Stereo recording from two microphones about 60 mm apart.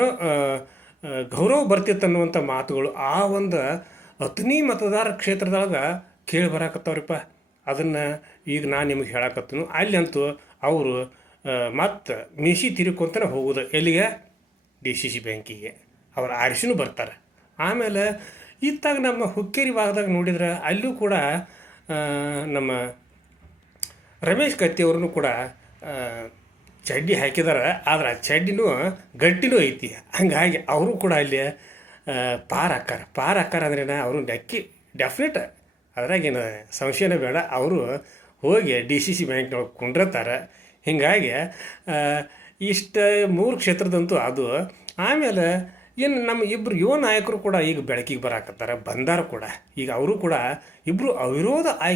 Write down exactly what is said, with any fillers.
ಗೌರವ ಬರ್ತಿತ್ತು ಅನ್ನುವಂಥ ಮಾತುಗಳು ಆ ಒಂದು ಅತನಿ ಮತದಾರ ಕ್ಷೇತ್ರದೊಳಗೆ ಕೇಳಿ ಬರಾಕತ್ತವ್ರಿಪ್ಪ. ಅದನ್ನು ಈಗ ನಾನು ನಿಮಗೆ ಹೇಳಕತ್ತನು. ಅಲ್ಲಂತೂ ಅವರು ಮತ್ತು ಮೀಸಿ ತಿರುಕೊಂತನೇ ಹೋಗೋದು ಎಲ್ಲಿಗೆ, ಡಿ ಸಿ ಸಿ ಬ್ಯಾಂಕಿಗೆ ಅವ್ರು ಆರಿಸಿನೂ ಬರ್ತಾರೆ. ಆಮೇಲೆ ಇತ್ತಾಗ ನಮ್ಮ ಹುಕ್ಕೇರಿ ಭಾಗದಾಗ ನೋಡಿದ್ರೆ ಅಲ್ಲೂ ಕೂಡ ನಮ್ಮ ರಮೇಶ್ ಕತ್ತಿಯವ್ರೂ ಕೂಡ ಚಡ್ಡಿ ಹಾಕಿದಾರೆ. ಆದ್ರೆ ಆ ಚಡ್ಡಿನೂ ಗಟ್ಟಿನೂ ಐತಿ. ಹಂಗಾಗಿ ಅವರು ಕೂಡ ಅಲ್ಲಿ ಪಾರ್ ಹಾಕಾರ ಪಾರ್ ಹಾಕಾರ ಅಂದ್ರೇನ ಅವರು ಡಕ್ಕಿ ಡೆಫಿನೆಟ್ ಅದ್ರಾಗೇನು ಸಂಶಯನೇ ಬೇಡ. ಅವರು ಹೋಗಿ ಡಿ ಸಿ ಸಿ ಬ್ಯಾಂಕ್ನೊಳಗೆ ಕುಂಡಿರ್ತಾರೆ. ಹೀಗಾಗಿ ಇಷ್ಟ ಮೂರು ಕ್ಷೇತ್ರದಂತೂ ಅದು. ಆಮೇಲೆ ಇನ್ನು ನಮ್ಮ ಇಬ್ಬರು ಯುವ ನಾಯಕರು ಕೂಡ ಈಗ ಬೆಳಕಿಗೆ ಬರಾಕತ್ತಾರೆ, ಬಂದಾರ ಕೂಡ. ಈಗ ಅವರು ಕೂಡ ಇಬ್ಬರು ಅವಿರೋಧ ಆಯ್ಕೆ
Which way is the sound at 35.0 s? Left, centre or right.
Left.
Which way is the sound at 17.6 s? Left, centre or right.
Left.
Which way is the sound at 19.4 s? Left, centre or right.
Left.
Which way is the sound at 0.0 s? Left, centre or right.
Left.